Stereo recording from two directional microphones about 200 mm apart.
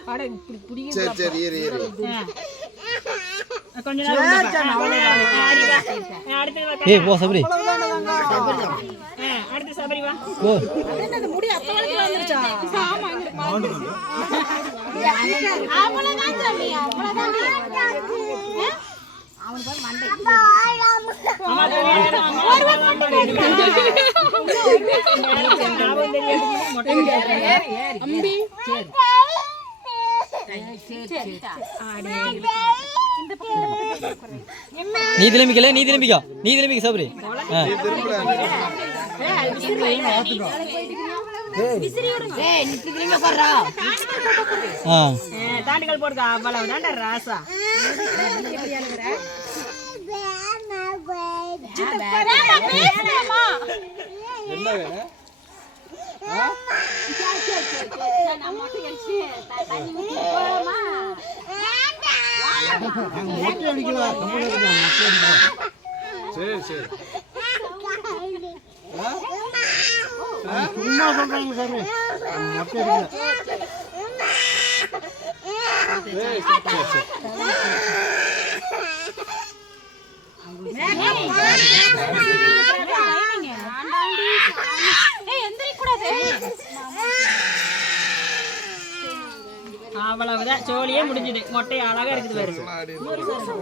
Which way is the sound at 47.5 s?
20° right (ahead or behind).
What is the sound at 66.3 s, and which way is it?
Speech, 5° right (ahead or behind).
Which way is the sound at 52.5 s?
Centre (ahead or behind).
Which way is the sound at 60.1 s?
15° right (ahead or behind).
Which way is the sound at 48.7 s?
50° right (ahead or behind).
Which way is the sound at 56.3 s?
15° right (ahead or behind).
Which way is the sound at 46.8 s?
15° left (ahead or behind).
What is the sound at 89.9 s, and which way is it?
A man's voice, 25° left (ahead or behind).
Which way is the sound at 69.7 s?
10° right (ahead or behind).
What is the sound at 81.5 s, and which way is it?
A child's voice, 30° right (ahead or behind).